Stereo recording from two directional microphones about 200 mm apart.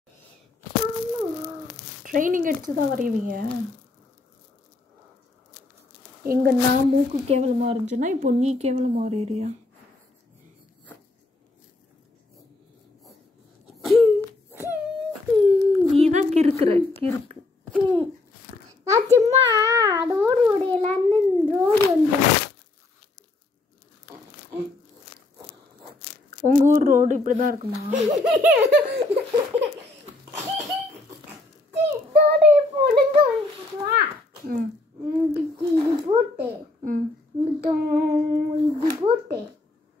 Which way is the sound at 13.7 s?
Centre (ahead or behind).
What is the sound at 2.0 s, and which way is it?
Speech, 40° right (ahead or behind).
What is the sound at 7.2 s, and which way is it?
Speech, 35° right (ahead or behind).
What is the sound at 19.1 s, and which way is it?
A child's voice, 15° right (ahead or behind).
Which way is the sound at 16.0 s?
35° right (ahead or behind).